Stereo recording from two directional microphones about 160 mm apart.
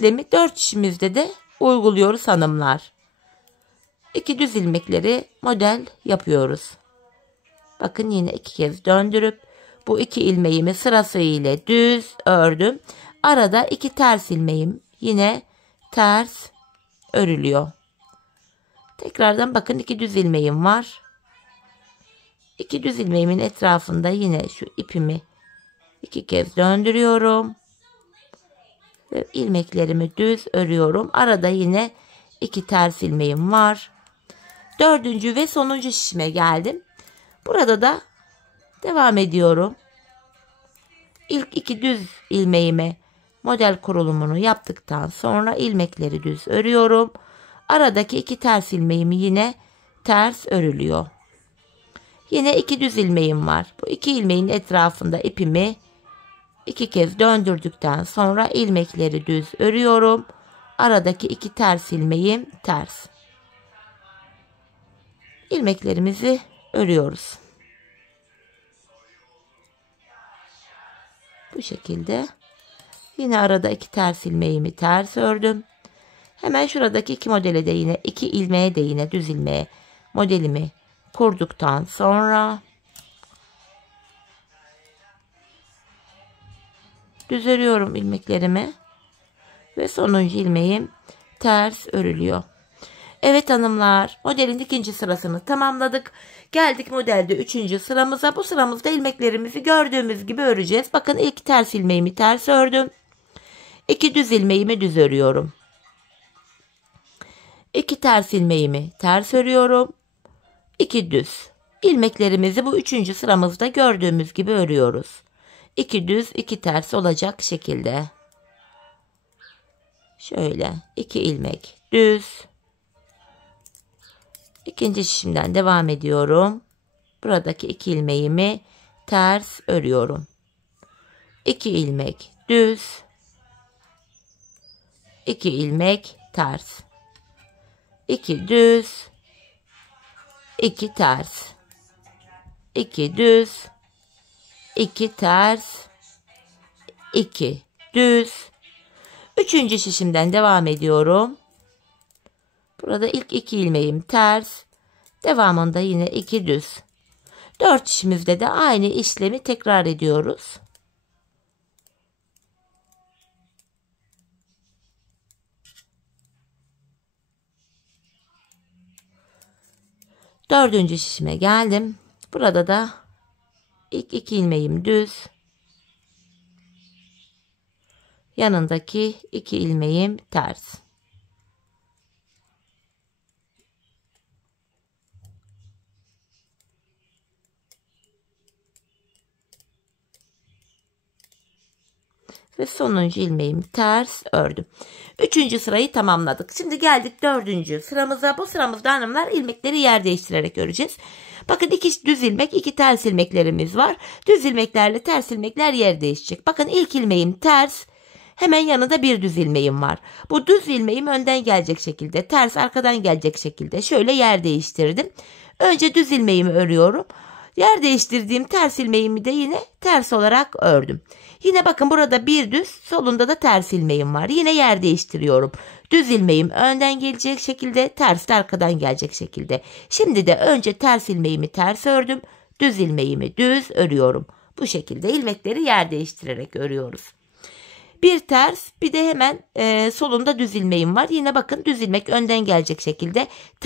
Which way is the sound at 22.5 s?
30° left (ahead or behind).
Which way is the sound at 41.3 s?
35° left (ahead or behind).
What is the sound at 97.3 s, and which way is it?
Speech, 30° left (ahead or behind).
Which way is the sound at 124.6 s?
35° left (ahead or behind).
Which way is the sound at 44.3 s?
35° left (ahead or behind).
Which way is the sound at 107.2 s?
35° left (ahead or behind).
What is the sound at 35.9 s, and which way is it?
Speech, 20° left (ahead or behind).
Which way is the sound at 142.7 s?
35° left (ahead or behind).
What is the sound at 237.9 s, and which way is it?
A woman's voice, 40° left (ahead or behind).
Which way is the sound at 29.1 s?
30° left (ahead or behind).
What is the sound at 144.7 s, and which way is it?
A woman's voice, 35° left (ahead or behind).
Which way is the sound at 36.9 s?
40° left (ahead or behind).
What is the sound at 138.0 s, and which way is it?
A woman's voice, 30° left (ahead or behind).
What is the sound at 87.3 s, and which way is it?
Speech, 40° left (ahead or behind).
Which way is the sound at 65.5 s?
35° left (ahead or behind).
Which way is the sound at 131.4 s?
35° left (ahead or behind).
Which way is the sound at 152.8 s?
30° left (ahead or behind).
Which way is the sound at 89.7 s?
35° left (ahead or behind).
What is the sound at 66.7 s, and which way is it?
Speech, 40° left (ahead or behind).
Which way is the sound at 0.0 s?
35° left (ahead or behind).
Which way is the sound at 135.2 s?
35° left (ahead or behind).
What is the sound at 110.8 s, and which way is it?
A woman's voice, 35° left (ahead or behind).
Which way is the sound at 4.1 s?
30° left (ahead or behind).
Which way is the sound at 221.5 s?
40° left (ahead or behind).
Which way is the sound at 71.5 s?
35° left (ahead or behind).